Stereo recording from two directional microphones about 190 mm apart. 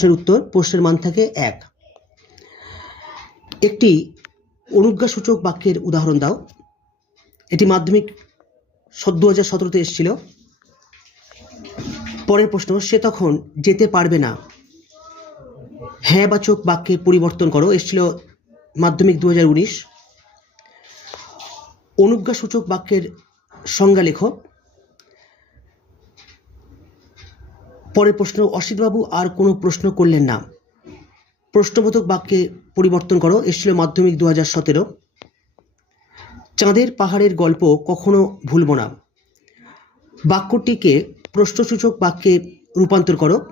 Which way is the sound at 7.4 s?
20° left (ahead or behind).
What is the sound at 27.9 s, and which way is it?
Speech, 20° left (ahead or behind).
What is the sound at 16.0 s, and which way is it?
Speech, 20° left (ahead or behind).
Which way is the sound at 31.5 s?
20° left (ahead or behind).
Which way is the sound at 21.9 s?
20° left (ahead or behind).